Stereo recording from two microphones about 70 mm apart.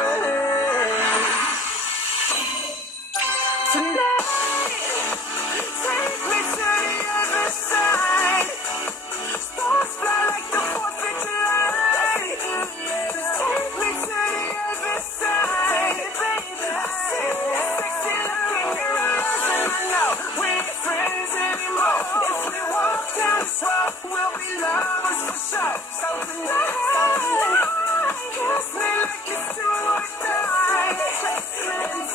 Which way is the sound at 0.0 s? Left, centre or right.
Left.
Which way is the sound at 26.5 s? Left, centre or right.
Left.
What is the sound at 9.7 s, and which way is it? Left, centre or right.
Music, left.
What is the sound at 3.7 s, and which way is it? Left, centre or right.
Music, left.